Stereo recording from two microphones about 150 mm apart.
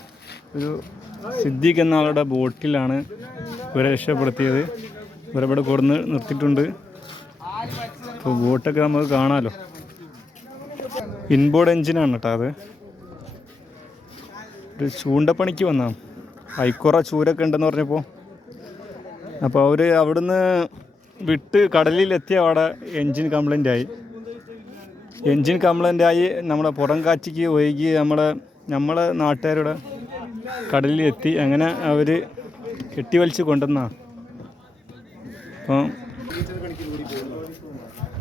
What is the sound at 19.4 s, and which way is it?
Speech, 10° left (ahead or behind).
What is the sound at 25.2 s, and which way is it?
Speech, centre (ahead or behind).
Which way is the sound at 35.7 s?
Centre (ahead or behind).